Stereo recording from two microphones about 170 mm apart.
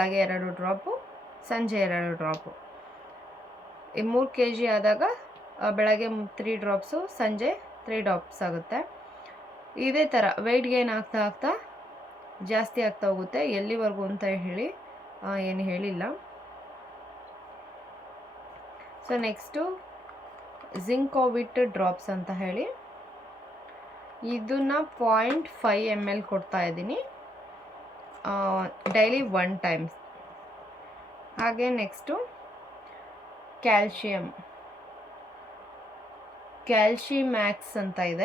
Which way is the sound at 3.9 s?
5° right (ahead or behind).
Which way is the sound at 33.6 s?
5° left (ahead or behind).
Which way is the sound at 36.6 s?
10° left (ahead or behind).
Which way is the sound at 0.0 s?
Centre (ahead or behind).